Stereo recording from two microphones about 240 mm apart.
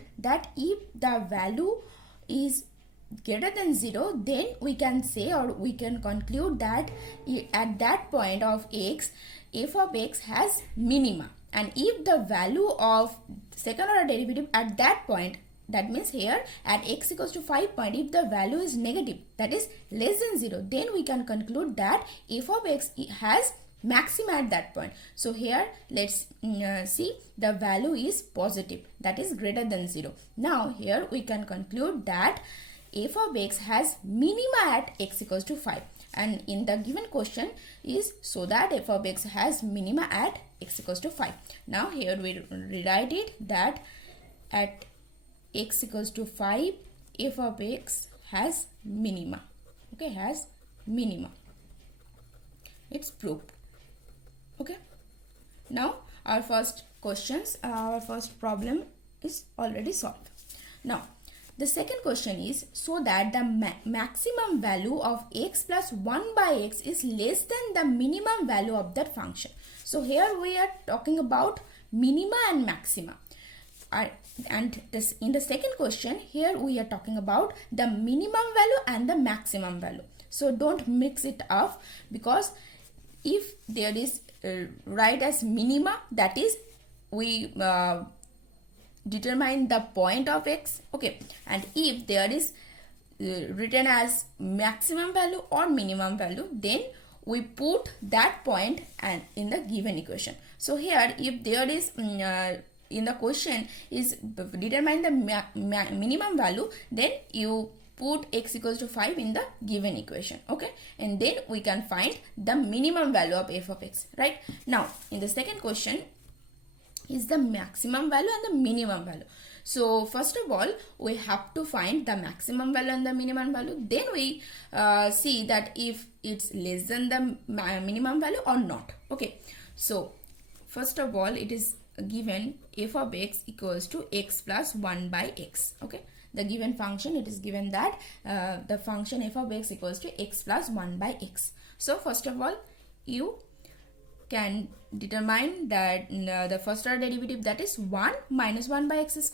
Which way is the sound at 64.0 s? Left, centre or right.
Centre.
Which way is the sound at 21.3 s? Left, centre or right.
Centre.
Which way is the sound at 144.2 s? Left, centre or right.
Centre.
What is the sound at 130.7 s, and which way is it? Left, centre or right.
A woman's voice, left.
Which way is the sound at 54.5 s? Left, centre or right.
Left.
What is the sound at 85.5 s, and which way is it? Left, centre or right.
Speech, centre.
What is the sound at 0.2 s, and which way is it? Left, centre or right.
A woman's voice, centre.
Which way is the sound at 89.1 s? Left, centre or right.
Centre.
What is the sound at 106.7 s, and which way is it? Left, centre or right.
A woman's voice, centre.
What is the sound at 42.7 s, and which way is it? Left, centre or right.
A woman's voice, left.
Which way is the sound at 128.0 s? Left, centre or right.
Centre.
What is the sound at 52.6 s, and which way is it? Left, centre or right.
Speech, left.